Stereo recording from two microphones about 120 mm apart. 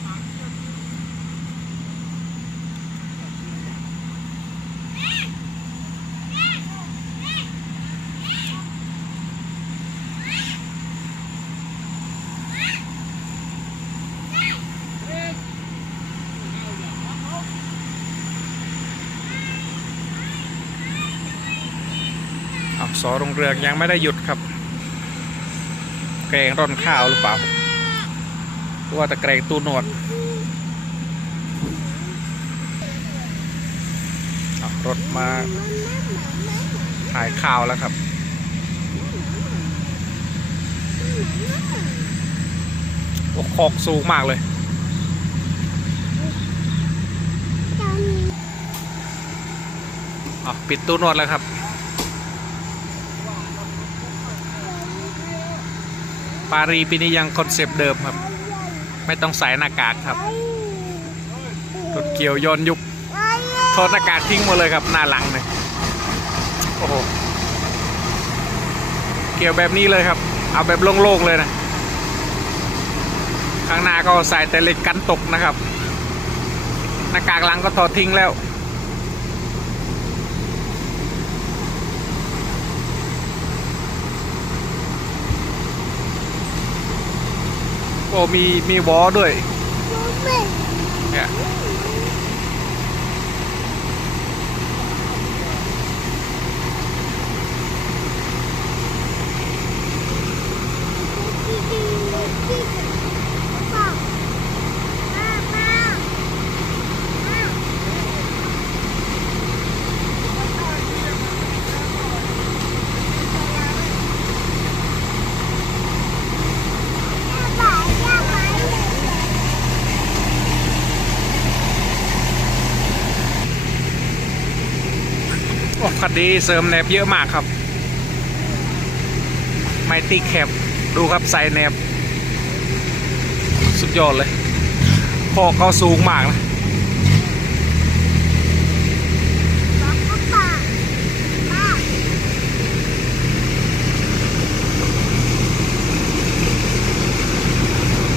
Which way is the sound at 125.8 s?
10° right (ahead or behind).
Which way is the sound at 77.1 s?
15° right (ahead or behind).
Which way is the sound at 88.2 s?
25° right (ahead or behind).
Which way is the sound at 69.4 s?
10° right (ahead or behind).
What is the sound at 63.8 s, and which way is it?
Speech, 15° right (ahead or behind).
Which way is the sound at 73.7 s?
15° right (ahead or behind).